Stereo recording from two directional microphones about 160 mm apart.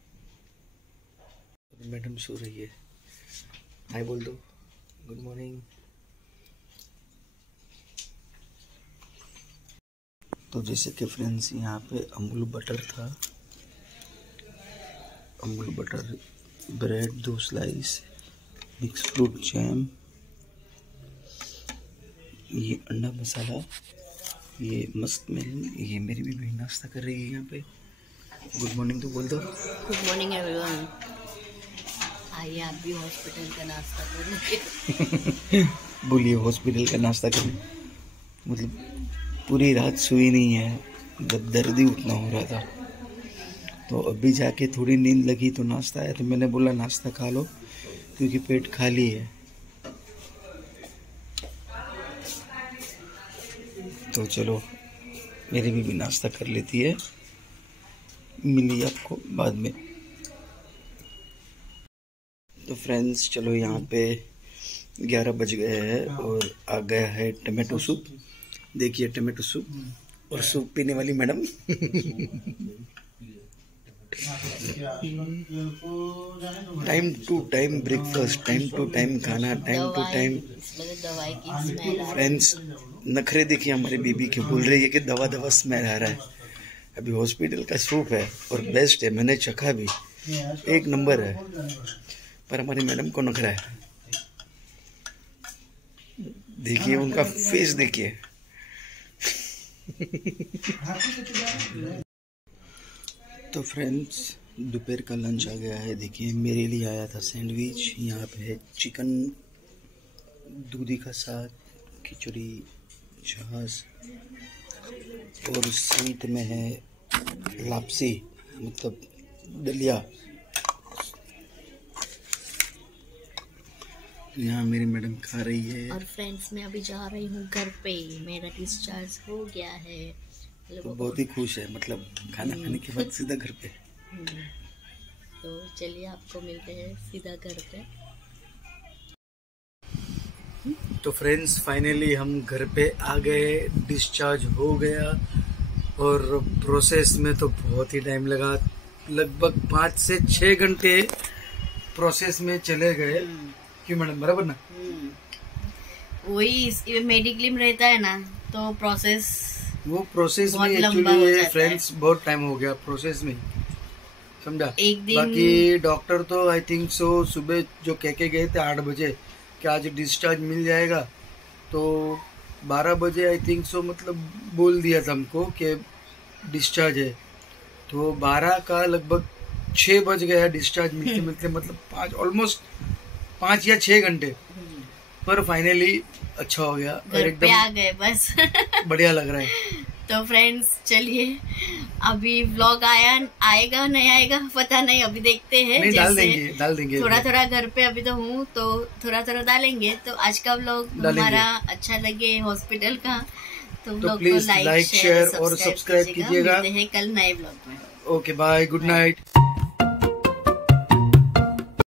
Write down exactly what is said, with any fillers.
Madam सो रही है। हाय बोल दो, गुड मॉर्निंग। तो जैसे कि फ्रेंड्स यहाँ पे अमूल बटर था, अमूल बटर, ब्रेड दो स्लाइस, मिक्स फ्रूट जैम, ये अंडा मसाला, ये मस्क मेलन। ये मेरी भी बहन नाश्ता कर रही है यहाँ पे। गुड मॉर्निंग तो बोल दो। Good morning everyone. आइए आप भी हॉस्पिटल का नाश्ता करने। बोलिए हॉस्पिटल का नाश्ता करने। मतलब पूरी रात सोई नहीं है, जब दर्द ही उतना हो रहा था। तो अभी जाके थोड़ी नींद लगी तो नाश्ता आया, तो मैंने बोला नाश्ता खा लो क्योंकि पेट खाली है। तो चलो मेरी भी, भी नाश्ता कर लेती है, मिली आपको बाद में। तो फ्रेंड्स चलो यहाँ पे ग्यारह बज गए हैं और आ गया है टमाटो सूप। देखिए टमाटो सूप और सूप पीने वाली madam. Time to time breakfast, time to time खाना, टाइम टू टाइम। फ्रेंड्स नखरे देखिए हमारे बीबी के, बोल रही है कि दवा दवा स्मेल आ रहा है। अभी हॉस्पिटल का सूप है और बेस्ट है, मैंने चखा भी, एक नंबर है, पर हमारी मैडम को नखरा है। देखिए उनका फेस देखिए। तो फ्रेंड्स दोपहर का लंच आ गया है। देखिए मेरे लिए आया था सैंडविच, यहाँ पे है चिकन, दूधी का साग, खिचड़ी, छाछ और स्वीट में है लापसी, मतलब दलिया। यहाँ मेरी मैडम खा रही है। और फ्रेंड्स मैं अभी जा रही हूँ घर पे, मेरा डिस्चार्ज हो गया है। तो बहुत ही खुश है, मतलब खाना खाने के बाद सीधा घर पे। तो चलिए आपको मिलते हैं सीधा घर पे। तो फ्रेंड्स फाइनली हम घर पे आ गए, डिस्चार्ज हो गया और प्रोसेस में तो बहुत ही टाइम लगा, लगभग पाँच से छः घंटे प्रोसेस में चले गए। क्यों मैडम, बराबर ना? वही मेडिक्लेम रहता है ना, तो प्रोसेस वो प्रोसेस में एक्चुअली फ्रेंड्स बहुत टाइम हो गया प्रोसेस में, समझा। एक दिन बाकी डॉक्टर तो आई थिंक सो सुबह जो कह के गए थे आठ बजे कि आज डिस्चार्ज मिल जाएगा, तो बारह बजे आई थिंक सो मतलब बोल दिया था हमको कि डिस्चार्ज है। तो बारह का लगभग छः बज गया डिस्चार्ज मिलते मिलते, मतलब पाँच ऑलमोस्ट पाँच या छः घंटे, पर फाइनली अच्छा हो गया और एकदम आ गए, बस बढ़िया लग रहा है। तो फ्रेंड्स चलिए अभी व्लॉग आया आएगा नहीं आएगा पता नहीं, अभी देखते हैं। नहीं, डाल देंगे डाल देंगे थोड़ा थोड़ा घर पे अभी तो हूँ, तो थोड़ा थोड़ा डालेंगे। तो आज का व्लॉग हमारा अच्छा लगे हॉस्पिटल का, तो व्लॉग को लाइक शेयर और सब्सक्राइब कीजिएगा। मिलते हैं कल नए व्लॉग में। Okay bye, good night.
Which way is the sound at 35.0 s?
10° right (ahead or behind).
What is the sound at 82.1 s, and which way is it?
Speech, 25° right (ahead or behind).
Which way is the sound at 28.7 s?
Centre (ahead or behind).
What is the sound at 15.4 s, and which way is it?
Speech, 5° left (ahead or behind).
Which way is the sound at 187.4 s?
30° right (ahead or behind).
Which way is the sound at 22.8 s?
Centre (ahead or behind).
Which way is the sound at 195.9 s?
Centre (ahead or behind).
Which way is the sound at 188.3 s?
25° right (ahead or behind).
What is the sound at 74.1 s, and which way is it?
Speech, 30° right (ahead or behind).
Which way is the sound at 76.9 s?
25° right (ahead or behind).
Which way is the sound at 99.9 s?
25° right (ahead or behind).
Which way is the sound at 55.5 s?
10° right (ahead or behind).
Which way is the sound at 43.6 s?
10° right (ahead or behind).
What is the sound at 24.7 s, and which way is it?
Speech, 5° right (ahead or behind).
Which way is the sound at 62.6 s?
15° right (ahead or behind).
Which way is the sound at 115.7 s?
10° right (ahead or behind).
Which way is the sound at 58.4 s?
Centre (ahead or behind).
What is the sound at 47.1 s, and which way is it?
Speech, 10° right (ahead or behind).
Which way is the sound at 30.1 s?
Centre (ahead or behind).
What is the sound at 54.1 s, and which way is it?
Speech, 10° right (ahead or behind).